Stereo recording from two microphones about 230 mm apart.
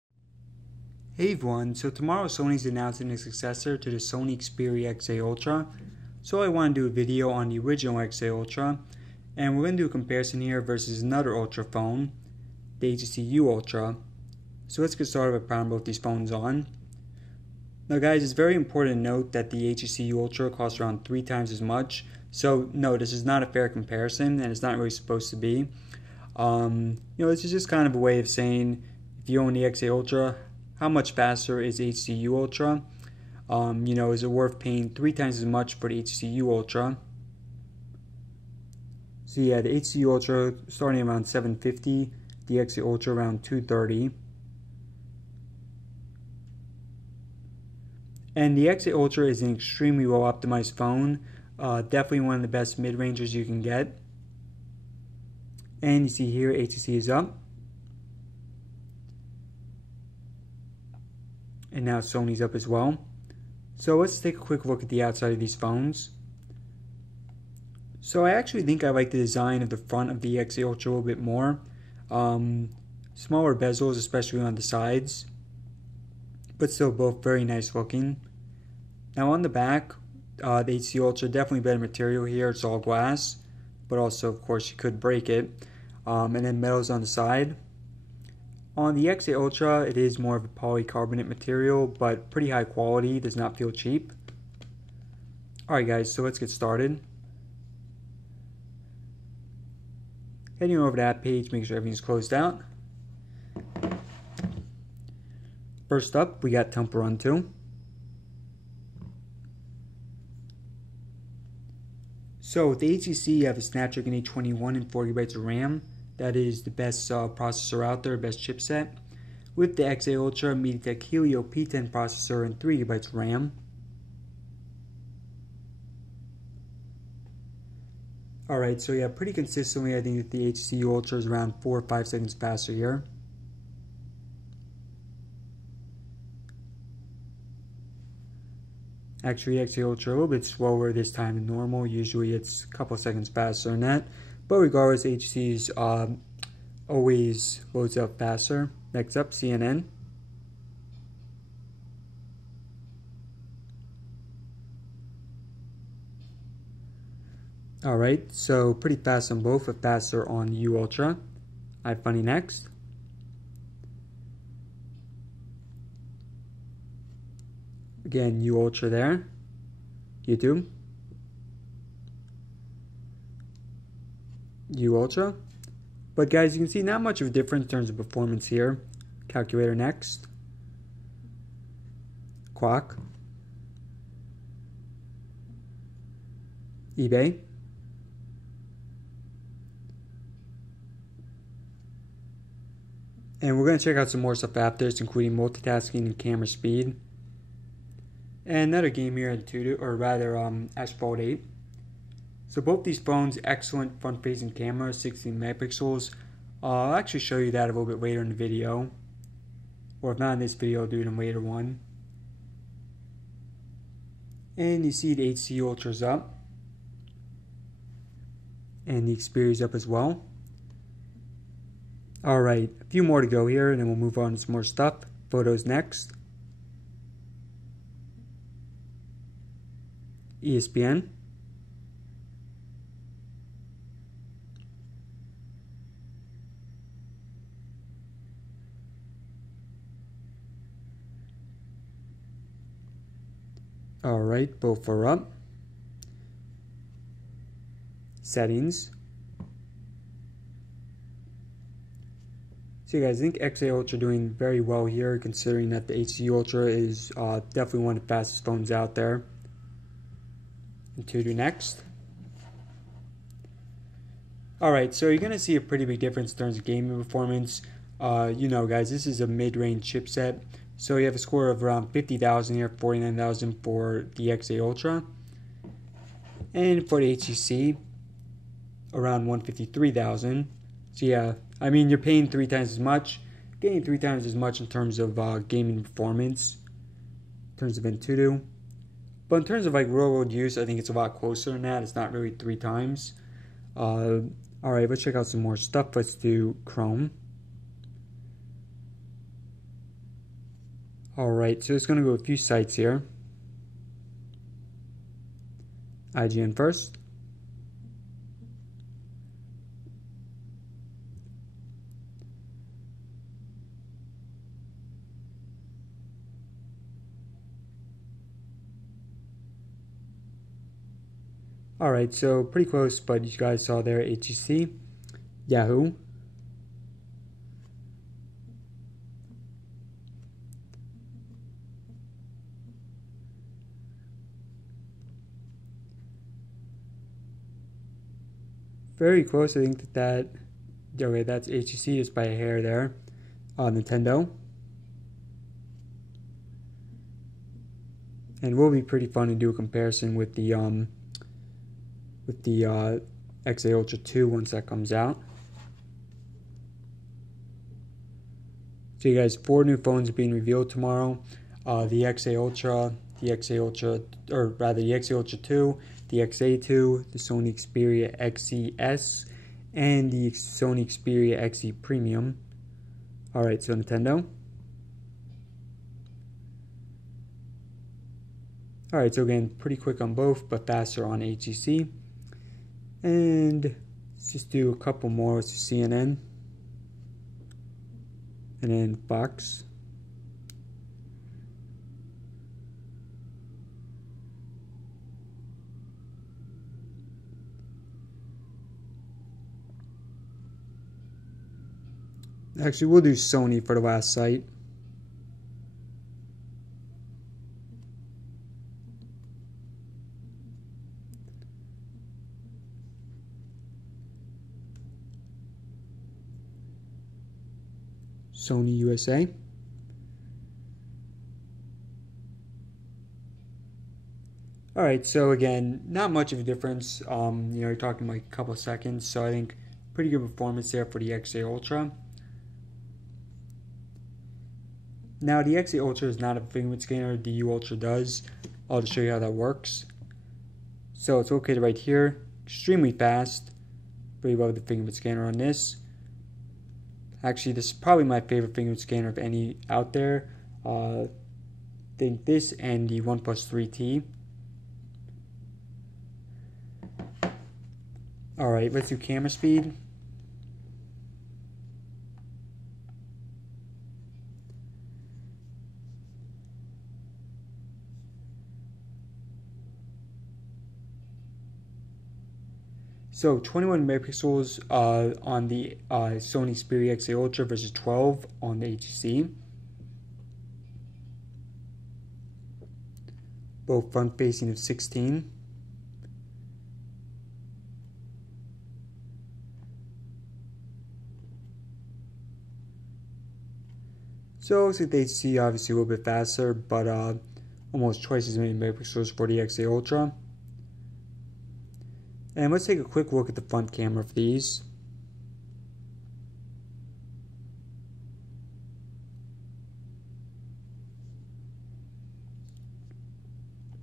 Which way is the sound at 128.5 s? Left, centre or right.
Centre.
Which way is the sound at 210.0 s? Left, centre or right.
Centre.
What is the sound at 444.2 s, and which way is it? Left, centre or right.
Speech, centre.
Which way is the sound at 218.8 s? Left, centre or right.
Centre.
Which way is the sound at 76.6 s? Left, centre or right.
Centre.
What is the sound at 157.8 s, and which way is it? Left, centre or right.
Speech, centre.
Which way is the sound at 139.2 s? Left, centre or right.
Centre.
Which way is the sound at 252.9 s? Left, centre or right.
Centre.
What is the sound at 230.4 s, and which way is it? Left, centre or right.
Speech, centre.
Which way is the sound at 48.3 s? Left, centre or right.
Centre.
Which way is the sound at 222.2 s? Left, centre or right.
Centre.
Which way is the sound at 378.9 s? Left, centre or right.
Centre.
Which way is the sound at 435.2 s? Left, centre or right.
Centre.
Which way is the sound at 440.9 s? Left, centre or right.
Centre.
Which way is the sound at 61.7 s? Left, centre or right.
Centre.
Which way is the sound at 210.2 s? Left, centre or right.
Centre.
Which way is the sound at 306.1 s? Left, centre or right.
Centre.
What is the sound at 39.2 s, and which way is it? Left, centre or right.
Speech, centre.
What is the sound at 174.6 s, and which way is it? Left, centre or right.
Speech, centre.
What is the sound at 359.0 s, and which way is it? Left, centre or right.
Speech, centre.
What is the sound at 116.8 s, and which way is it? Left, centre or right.
Speech, centre.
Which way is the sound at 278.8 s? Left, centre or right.
Centre.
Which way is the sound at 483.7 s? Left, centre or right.
Centre.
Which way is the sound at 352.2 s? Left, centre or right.
Centre.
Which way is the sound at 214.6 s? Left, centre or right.
Centre.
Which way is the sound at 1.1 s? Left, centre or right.
Centre.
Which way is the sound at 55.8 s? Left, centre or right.
Centre.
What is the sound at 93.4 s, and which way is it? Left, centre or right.
Speech, centre.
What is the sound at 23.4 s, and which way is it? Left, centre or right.
Speech, centre.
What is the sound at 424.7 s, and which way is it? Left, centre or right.
Speech, centre.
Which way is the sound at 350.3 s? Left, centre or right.
Centre.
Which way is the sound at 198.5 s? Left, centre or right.
Centre.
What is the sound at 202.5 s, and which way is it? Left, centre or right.
Speech, centre.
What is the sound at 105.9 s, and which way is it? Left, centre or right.
Speech, centre.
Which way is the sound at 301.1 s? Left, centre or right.
Centre.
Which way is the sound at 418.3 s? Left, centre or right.
Left.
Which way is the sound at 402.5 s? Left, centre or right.
Centre.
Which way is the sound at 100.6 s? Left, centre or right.
Centre.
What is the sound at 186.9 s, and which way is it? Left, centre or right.
Speech, centre.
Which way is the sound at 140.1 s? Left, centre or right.
Centre.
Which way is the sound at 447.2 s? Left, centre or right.
Centre.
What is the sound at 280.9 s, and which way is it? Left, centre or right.
Speech, centre.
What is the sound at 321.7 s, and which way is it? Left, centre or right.
Speech, centre.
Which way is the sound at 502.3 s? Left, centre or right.
Centre.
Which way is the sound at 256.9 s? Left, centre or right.
Centre.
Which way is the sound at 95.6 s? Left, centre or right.
Centre.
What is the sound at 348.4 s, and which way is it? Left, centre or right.
Speech, centre.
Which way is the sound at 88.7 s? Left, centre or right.
Centre.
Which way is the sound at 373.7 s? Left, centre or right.
Centre.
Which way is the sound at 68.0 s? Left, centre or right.
Centre.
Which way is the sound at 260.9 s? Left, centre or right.
Centre.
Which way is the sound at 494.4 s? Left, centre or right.
Centre.